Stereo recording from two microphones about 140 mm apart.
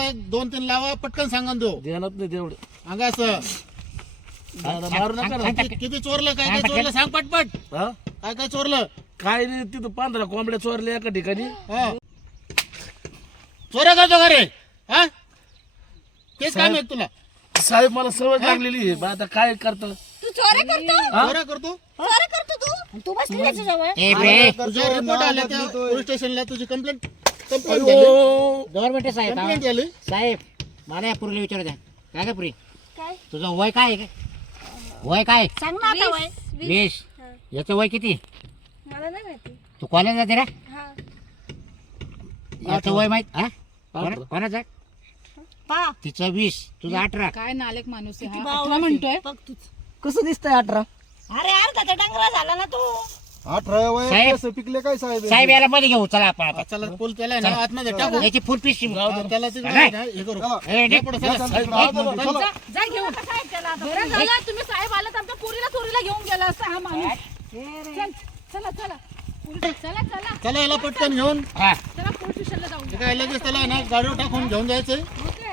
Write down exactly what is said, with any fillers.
दोन तीन लावा पटकन सांगा देऊ ध्यानात नाही तेवढं सांगा असं मारू नका किती चोरलं काय काय चोरलं सांग पटपट काय काय चोरलं काय नाही तिथं पंधरा कोंबड्या चोरल्या एका ठिकाणी चोऱ्या करतो का रे हा तेच काम आहे तुला साहेब मला सवय लागलेली आहे आता काय करतो तू चोऱ्या करतो चोऱ्या करतो चोऱ्या करतो तू तू बसली त्याच्या जवळ ए बे तुझा रिपोर्ट आला त्या पोलीस स्टेशनला तुझी कंप्लेंट कंप्लेंट झाली गव्हर्नमेंट साहेब कंप्लेंट झाली साहेब मला या पुरीला विचारू द्या काय का पुरी काय तुझं वय काय आहे वय काय सांग ना आता वय वीस याचं वय किती मला नाही माहिती तू कॉलेजला जाते रे हां याचं वय माहित हा कोणाचं आहे पा तिचं वीस तुझं अठरा काय नालेक माणूस आहे हा अठरा म्हणतोय बघ तूच कसं दिसतंय अठरा अरे यार त्याचा डंगरा झाला ना तू अठरा वय कसं पिकले काय साहेब साहेब याला मध्ये घेऊ चला आपण आता चला फुल त्याला ना आतमध्ये टाकू याची फुल पिशी त्याला हे करू ए डेपड जा घेऊ साहेब त्याला बरं झालं तुम्ही साहेब आलात आमच्या पुरीला चोरीला घेऊन गेला असता हा माणूस चल चला चला चला चला चला याला पटकन घेऊन हा चला पोलीस स्टेशनला जाऊ काय लगेच त्याला ना गाडीवर टाकून घेऊन जायचं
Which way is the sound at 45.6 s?
25° left (ahead or behind).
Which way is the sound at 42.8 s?
10° left (ahead or behind).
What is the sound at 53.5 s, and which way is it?
Speech, 10° right (ahead or behind).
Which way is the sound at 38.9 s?
85° left.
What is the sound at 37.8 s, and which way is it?
A man's voice, 5° right (ahead or behind).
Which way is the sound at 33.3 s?
5° right (ahead or behind).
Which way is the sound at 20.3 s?
50° left (ahead or behind).